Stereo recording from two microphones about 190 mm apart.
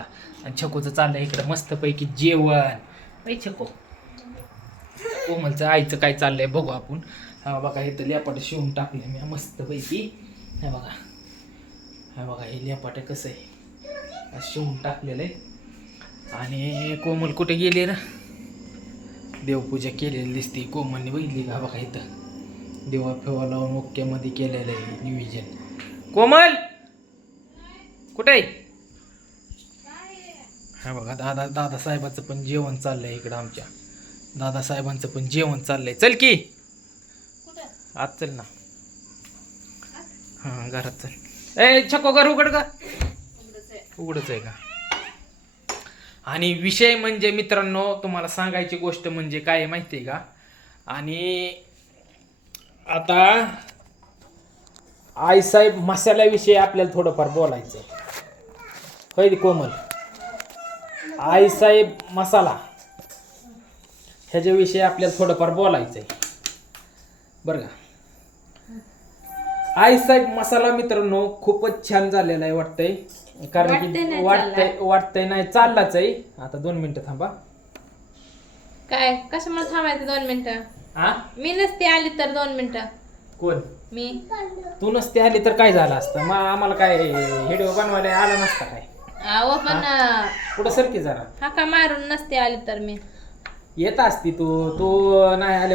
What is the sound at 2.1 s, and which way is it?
Speech, 30° right (ahead or behind).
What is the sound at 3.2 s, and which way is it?
Speech, 45° right (ahead or behind).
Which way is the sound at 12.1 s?
30° right (ahead or behind).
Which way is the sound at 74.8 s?
15° left (ahead or behind).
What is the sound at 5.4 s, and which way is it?
Speech, 15° right (ahead or behind).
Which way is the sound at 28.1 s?
10° left (ahead or behind).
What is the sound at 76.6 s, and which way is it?
Speech, 30° left (ahead or behind).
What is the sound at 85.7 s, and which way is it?
Speech, 25° left (ahead or behind).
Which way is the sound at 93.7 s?
20° left (ahead or behind).